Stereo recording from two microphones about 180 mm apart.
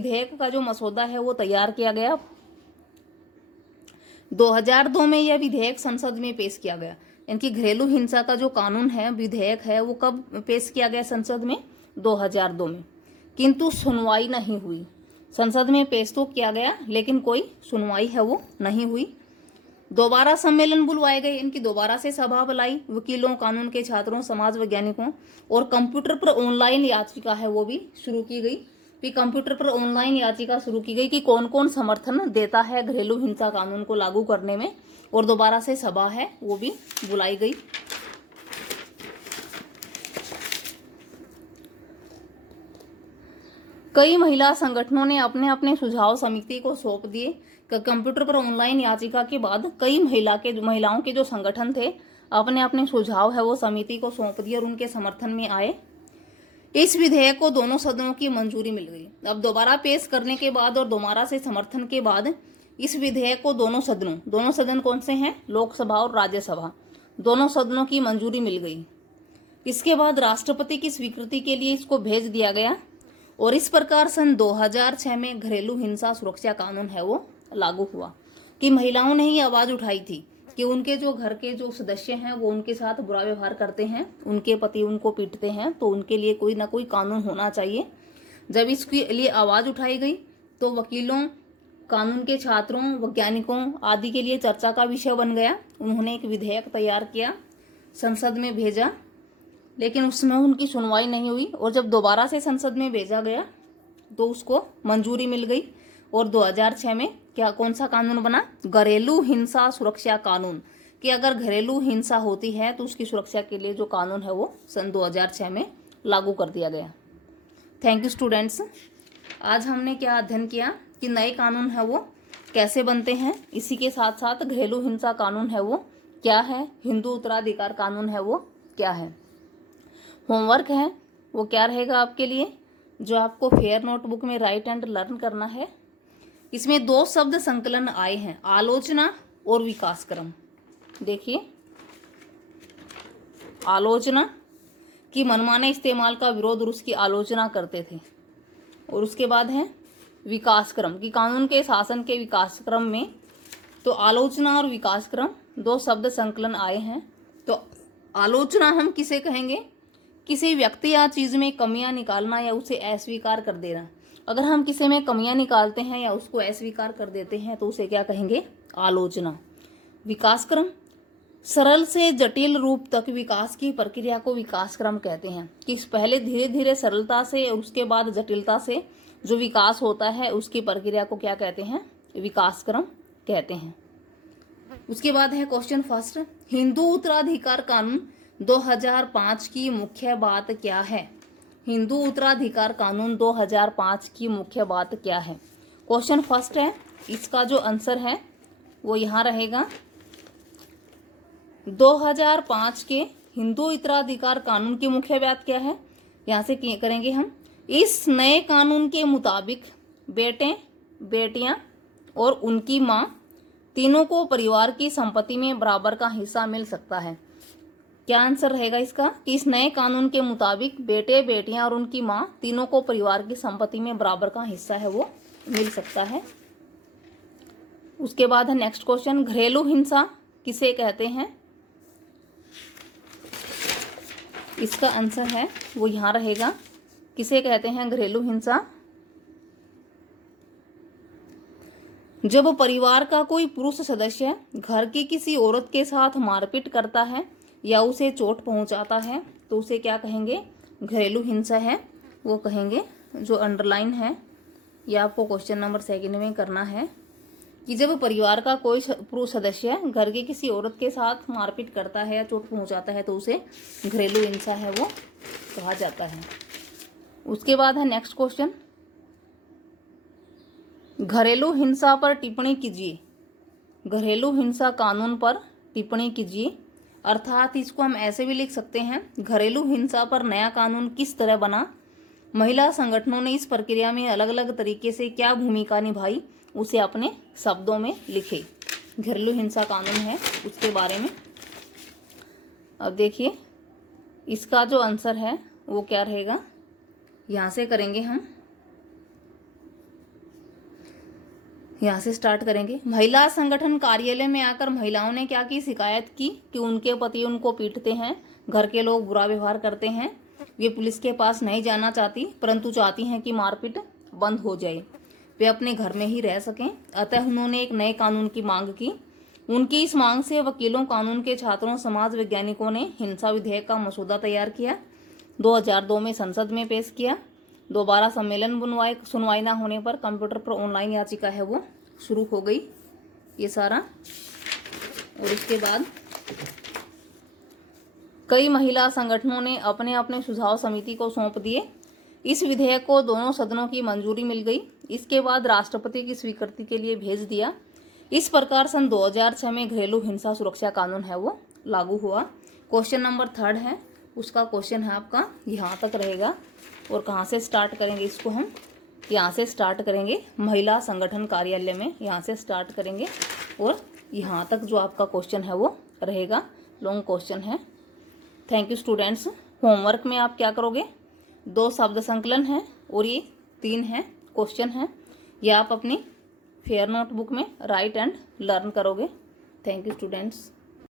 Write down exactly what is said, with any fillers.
विधेयक का जो मसौदा है वो तैयार किया गया। दो हज़ार दो में यह विधेयक संसद में पेश किया गया। इनकी घरेलू हिंसा का जो कानून है, विधेयक है, वो कब पेश किया गया संसद में? दो हज़ार दो में। किंतु सुनवाई नहीं हुई। संसद में पेश तो किया गया लेकिन कोई सुनवाई है वो नहीं हुई। दोबारा सम्मेलन बुलवाए गए, इनकी दोबारा से सभा बुलाई। वकीलों, कानून के छात्रों, समाज वैज्ञानिकों और कंप्यूटर पर ऑनलाइन याचिका है वो भी शुरू की गई। फिर कंप्यूटर पर ऑनलाइन याचिका शुरू की गई कि कौन कौन समर्थन देता है घरेलू हिंसा कानून को लागू करने में, और दोबारा से सभा है वो भी बुलाई गई। कई महिला संगठनों ने अपने अपने सुझाव समिति को सौंप दिए। कंप्यूटर पर ऑनलाइन याचिका के बाद कई महिला के महिलाओं के जो संगठन थे अपने अपने सुझाव है वो समिति को सौंप दिए और उनके समर्थन में आए। इस विधेयक को दोनों सदनों की मंजूरी मिल गई। अब दोबारा पेश करने के बाद और दोबारा से समर्थन के बाद इस विधेयक को दोनों सदनों दोनों सदन कौन से हैं? लोकसभा और राज्यसभा, दोनों सदनों की मंजूरी मिल गई। इसके बाद राष्ट्रपति की स्वीकृति के लिए इसको भेज दिया गया और इस प्रकार सन दो हज़ार छह में घरेलू हिंसा सुरक्षा कानून है वो लागू हुआ। कि महिलाओं ने ही आवाज उठाई थी कि उनके जो घर के जो सदस्य हैं वो उनके साथ बुरा व्यवहार करते हैं, उनके पति उनको पीटते हैं, तो उनके लिए कोई ना कोई कानून होना चाहिए। जब इसके लिए आवाज उठाई गई तो वकीलों, कानून के छात्रों, वैज्ञानिकों आदि के लिए चर्चा का विषय बन गया। उन्होंने एक विधेयक तैयार किया, संसद में भेजा, लेकिन उसमें उनकी सुनवाई नहीं हुई और जब दोबारा से संसद में भेजा गया तो उसको मंजूरी मिल गई और दो हज़ार छह में क्या कौन सा कानून बना? घरेलू हिंसा सुरक्षा कानून। कि अगर घरेलू हिंसा होती है तो उसकी सुरक्षा के लिए जो कानून है वो सन दो हज़ार छह में लागू कर दिया गया। Thank you students. आज हमने क्या अध्ययन किया कि नए कानून है वो कैसे बनते हैं, इसी के साथ साथ घरेलू हिंसा कानून है वो क्या है, हिंदू उत्तराधिकार कानून है वो क्या है। होमवर्क है वो क्या रहेगा आपके लिए, जो आपको फेयर नोटबुक में राइट एंड लर्न करना है। इसमें दो शब्द संकलन आए हैं, आलोचना और विकास क्रम। देखिए, आलोचना कि मनमाने इस्तेमाल का विरोध और उसकी आलोचना करते थे, और उसके बाद है विकास क्रम कि कानून के शासन के विकास क्रम में। तो आलोचना और विकास क्रम दो शब्द संकलन आए हैं। तो आलोचना हम किसे कहेंगे? किसी व्यक्ति या चीज में कमियां निकालना या उसे अस्वीकार कर देना। अगर हम किसी में कमियां निकालते हैं या उसको अस्वीकार कर देते हैं तो उसे क्या कहेंगे? आलोचना। विकास क्रम, सरल से जटिल रूप तक विकास की प्रक्रिया को विकास क्रम कहते हैं। कि पहले धीरे धीरे सरलता से और उसके बाद जटिलता से जो विकास होता है उसकी प्रक्रिया को क्या कहते हैं? विकास क्रम कहते हैं। उसके बाद है क्वेश्चन फर्स्ट, हिंदू उत्तराधिकार कानून दो हज़ार पाँच की मुख्य बात क्या है? हिंदू उत्तराधिकार कानून दो हज़ार पाँच की मुख्य बात क्या है? क्वेश्चन फर्स्ट है, इसका जो आंसर है वो यहाँ रहेगा दो हज़ार पाँच के हिंदू उत्तराधिकार कानून की मुख्य बात क्या है, यहाँ से करेंगे हम। इस नए कानून के मुताबिक बेटे, बेटियां और उनकी मां तीनों को परिवार की संपत्ति में बराबर का हिस्सा मिल सकता है। क्या आंसर रहेगा इसका कि इस नए कानून के मुताबिक बेटे, बेटियां और उनकी मां तीनों को परिवार की संपत्ति में बराबर का हिस्सा है वो मिल सकता है। उसके बाद है नेक्स्ट क्वेश्चन, घरेलू हिंसा किसे कहते हैं? इसका आंसर है वो यहां रहेगा, किसे कहते हैं घरेलू हिंसा? जब परिवार का कोई पुरुष सदस्य घर की किसी औरत के साथ मारपीट करता है या उसे चोट पहुंचाता है तो उसे क्या कहेंगे? घरेलू हिंसा है वो कहेंगे। जो अंडरलाइन है ये आपको क्वेश्चन नंबर सेकंड में करना है कि जब परिवार का कोई पुरुष सदस्य घर की किसी औरत के साथ मारपीट करता है या चोट पहुंचाता है तो उसे घरेलू हिंसा है वो कहा जाता है। उसके बाद है नेक्स्ट क्वेश्चन, घरेलू हिंसा पर टिप्पणी कीजिए। घरेलू हिंसा कानून पर टिप्पणी कीजिए, अर्थात इसको हम ऐसे भी लिख सकते हैं, घरेलू हिंसा पर नया कानून किस तरह बना, महिला संगठनों ने इस प्रक्रिया में अलग अलग तरीके से क्या भूमिका निभाई, उसे अपने शब्दों में लिखे। घरेलू हिंसा कानून है उसके बारे में। अब देखिए इसका जो आंसर है वो क्या रहेगा, यहाँ से करेंगे हम, यहाँ से स्टार्ट करेंगे। महिला संगठन कार्यालय में आकर महिलाओं ने क्या की, शिकायत की कि उनके पति उनको पीटते हैं, घर के लोग बुरा व्यवहार करते हैं। वे पुलिस के पास नहीं जाना चाहती परंतु चाहती हैं कि मारपीट बंद हो जाए, वे अपने घर में ही रह सकें। अतः उन्होंने एक नए कानून की मांग की। उनकी इस मांग से वकीलों, कानून के छात्रों, समाज वैज्ञानिकों ने हिंसा विधेयक का मसौदा तैयार किया। दो हज़ार दो में संसद में पेश किया। दोबारा सम्मेलन बुनवाई सुनवाई ना होने पर कंप्यूटर पर ऑनलाइन याचिका है वो शुरू हो गई। ये सारा, और उसके बाद कई महिला संगठनों ने अपने अपने सुझाव समिति को सौंप दिए। इस विधेयक को दोनों सदनों की मंजूरी मिल गई। इसके बाद राष्ट्रपति की स्वीकृति के लिए भेज दिया। इस प्रकार सन दो हज़ार छह में घरेलू हिंसा सुरक्षा कानून है वो लागू हुआ। क्वेश्चन नंबर थर्ड है, उसका क्वेश्चन है आपका यहाँ तक रहेगा। और कहाँ से स्टार्ट करेंगे इसको हम, यहाँ से स्टार्ट करेंगे, महिला संगठन कार्यालय में यहाँ से स्टार्ट करेंगे और यहाँ तक जो आपका क्वेश्चन है वो रहेगा। लॉन्ग क्वेश्चन है। Thank you students. होमवर्क में आप क्या करोगे, दो शब्द संकलन है और ये तीन है क्वेश्चन है, ये आप अपनी फेयर नोटबुक में राइट एंड लर्न करोगे। Thank you students.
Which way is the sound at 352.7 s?
45° left (ahead or behind).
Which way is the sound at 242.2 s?
40° left (ahead or behind).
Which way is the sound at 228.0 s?
30° left (ahead or behind).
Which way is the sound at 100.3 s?
25° left (ahead or behind).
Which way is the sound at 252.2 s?
65° left (ahead or behind).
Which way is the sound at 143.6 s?
25° left (ahead or behind).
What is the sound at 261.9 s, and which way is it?
A woman's voice, 45° left (ahead or behind).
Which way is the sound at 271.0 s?
20° left (ahead or behind).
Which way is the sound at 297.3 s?
55° left (ahead or behind).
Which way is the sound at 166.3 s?
55° left (ahead or behind).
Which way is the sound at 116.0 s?
30° left (ahead or behind).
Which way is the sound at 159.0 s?
45° left (ahead or behind).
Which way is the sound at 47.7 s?
55° left (ahead or behind).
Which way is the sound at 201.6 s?
35° left (ahead or behind).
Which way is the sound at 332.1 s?
60° left (ahead or behind).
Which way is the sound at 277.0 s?
40° left (ahead or behind).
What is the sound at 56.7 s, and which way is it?
A woman's voice, 45° left (ahead or behind).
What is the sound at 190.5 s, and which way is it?
Speech, 45° left (ahead or behind).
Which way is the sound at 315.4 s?
45° left (ahead or behind).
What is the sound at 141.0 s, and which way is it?
A woman's voice, 30° left (ahead or behind).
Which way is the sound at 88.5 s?
60° left (ahead or behind).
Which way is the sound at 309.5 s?
35° left (ahead or behind).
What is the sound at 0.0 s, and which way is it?
A woman's voice, 35° left (ahead or behind).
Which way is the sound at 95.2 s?
50° left (ahead or behind).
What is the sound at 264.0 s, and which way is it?
Speech, 40° left (ahead or behind).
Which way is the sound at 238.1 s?
20° left (ahead or behind).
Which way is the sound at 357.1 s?
30° left (ahead or behind).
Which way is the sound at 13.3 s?
45° left (ahead or behind).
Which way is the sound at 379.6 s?
45° left (ahead or behind).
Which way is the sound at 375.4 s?
40° left (ahead or behind).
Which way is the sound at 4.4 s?
40° left (ahead or behind).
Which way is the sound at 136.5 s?
50° left (ahead or behind).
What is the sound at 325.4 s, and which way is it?
Speech, 30° left (ahead or behind).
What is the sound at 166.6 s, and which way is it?
A woman's voice, 55° left (ahead or behind).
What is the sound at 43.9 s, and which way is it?
Speech, 25° left (ahead or behind).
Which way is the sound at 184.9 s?
55° left (ahead or behind).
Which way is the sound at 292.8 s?
30° left (ahead or behind).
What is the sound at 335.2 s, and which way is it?
Speech, 50° left (ahead or behind).